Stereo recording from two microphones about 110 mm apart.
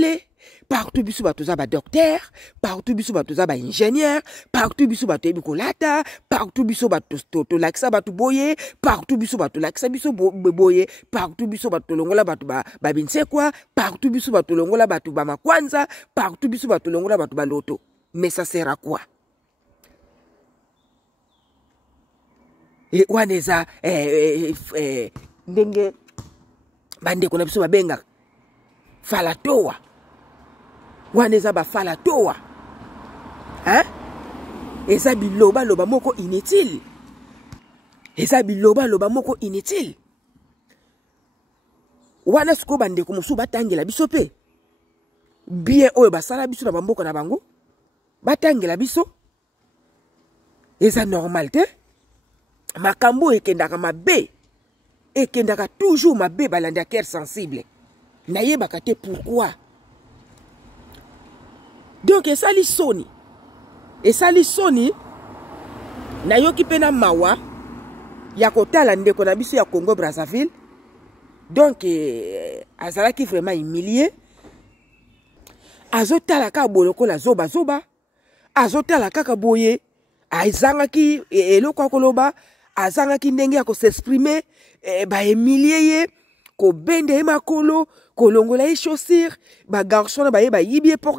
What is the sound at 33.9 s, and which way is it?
Vehicle, centre (ahead or behind).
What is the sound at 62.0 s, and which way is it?
Speech, 50° right (ahead or behind).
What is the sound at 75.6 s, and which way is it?
Speech, 10° right (ahead or behind).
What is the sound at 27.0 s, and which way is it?
Speech, 15° right (ahead or behind).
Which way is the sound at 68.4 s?
30° right (ahead or behind).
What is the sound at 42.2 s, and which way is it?
Speech, 15° right (ahead or behind).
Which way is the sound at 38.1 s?
15° right (ahead or behind).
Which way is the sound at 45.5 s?
25° right (ahead or behind).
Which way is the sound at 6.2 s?
10° right (ahead or behind).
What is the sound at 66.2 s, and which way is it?
Speech, 60° right (ahead or behind).